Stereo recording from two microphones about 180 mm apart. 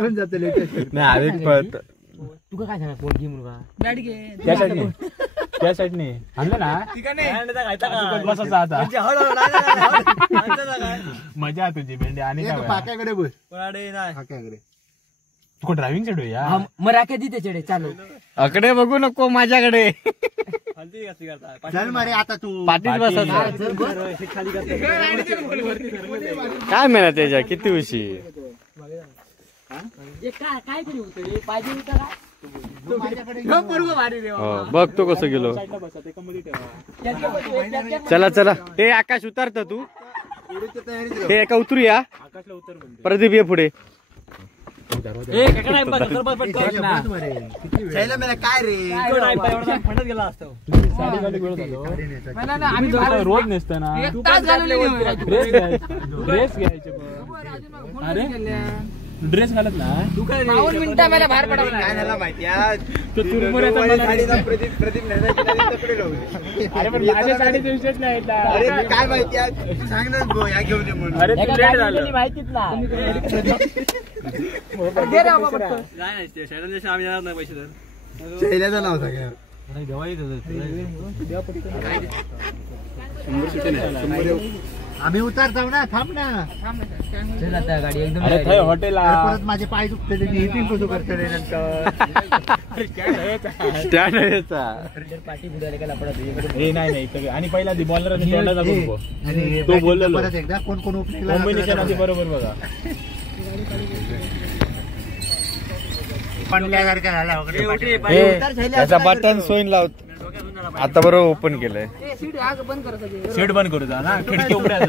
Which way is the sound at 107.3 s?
15° right (ahead or behind).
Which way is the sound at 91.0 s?
10° left (ahead or behind).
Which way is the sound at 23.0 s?
10° left (ahead or behind).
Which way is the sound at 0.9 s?
25° right (ahead or behind).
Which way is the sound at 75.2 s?
25° left (ahead or behind).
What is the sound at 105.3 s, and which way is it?
Rodents, 60° right (ahead or behind).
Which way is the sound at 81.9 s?
40° right (ahead or behind).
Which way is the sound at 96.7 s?
20° left (ahead or behind).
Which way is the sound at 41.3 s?
15° right (ahead or behind).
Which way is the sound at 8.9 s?
20° right (ahead or behind).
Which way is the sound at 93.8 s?
Centre (ahead or behind).